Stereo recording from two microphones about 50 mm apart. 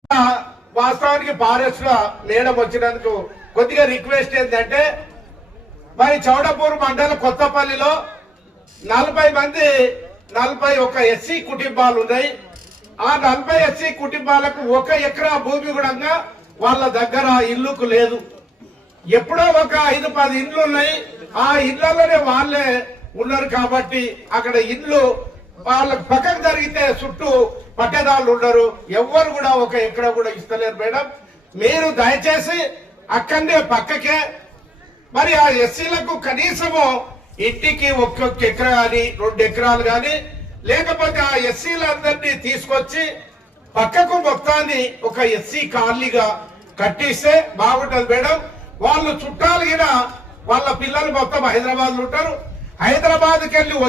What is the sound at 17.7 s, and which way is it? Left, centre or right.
A man's voice, centre.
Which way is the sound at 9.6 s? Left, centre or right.
Centre.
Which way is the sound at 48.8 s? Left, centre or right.
Left.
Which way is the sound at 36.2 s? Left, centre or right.
Centre.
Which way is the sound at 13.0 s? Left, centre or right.
Centre.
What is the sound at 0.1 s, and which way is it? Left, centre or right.
A man's voice, centre.